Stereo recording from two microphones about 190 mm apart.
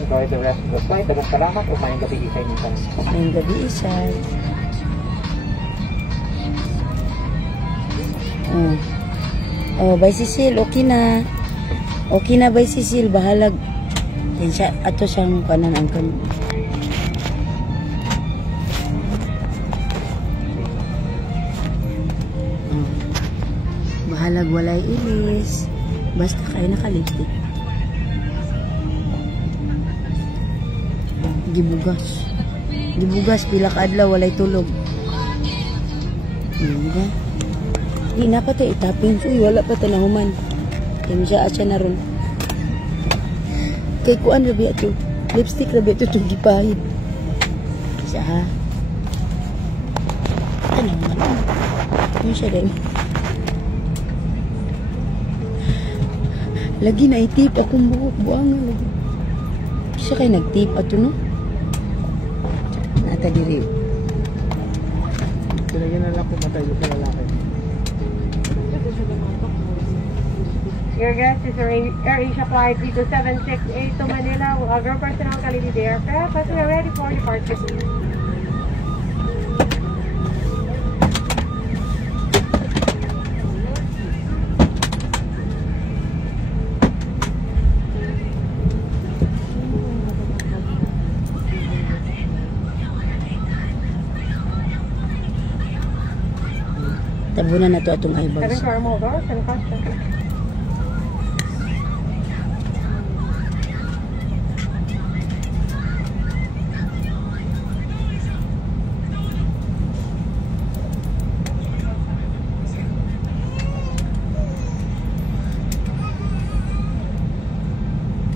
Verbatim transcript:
Enjoy the rest of the flight. Dagang salamat o mayang gabi isay minsan. Mayang gabi isay. Oh, oh bye Cecil, okay na. Okay na bye Cecil, bahalag. Siya, ato siyang kanan ang kan. Oh. Bahalag walay ilis. Basta kayo nakaliptik. Gibugas. Gibugas pila ka adlaw walay tulog. Hindi. Di na pa tayo itapin. Uy, wala pa tayo nahuman. Yan siya atya na ron. Kay kuan rabi ato. Lipstick rabi ato itong gipahid. Siya ha. Ano naman? Yun siya din. Lagi na itip akong buhok. Buangan lagi. Siya kayo nagtip ato no? Nata diri. Sinagyan na lang kung matayo sa lalaki. Your guest is AirAsia Flight three two seven six eight to Manila. All group personnel can leave the aircraft as we are ready for departure. Tabunan na to atong eyebags.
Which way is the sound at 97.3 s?
60° left (ahead or behind).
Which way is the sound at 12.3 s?
55° left (ahead or behind).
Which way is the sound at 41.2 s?
25° left (ahead or behind).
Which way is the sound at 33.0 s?
15° left (ahead or behind).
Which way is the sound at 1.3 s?
45° left (ahead or behind).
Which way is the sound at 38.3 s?
25° left (ahead or behind).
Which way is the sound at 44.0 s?
20° left (ahead or behind).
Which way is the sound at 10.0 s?
60° left (ahead or behind).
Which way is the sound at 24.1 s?
15° left (ahead or behind).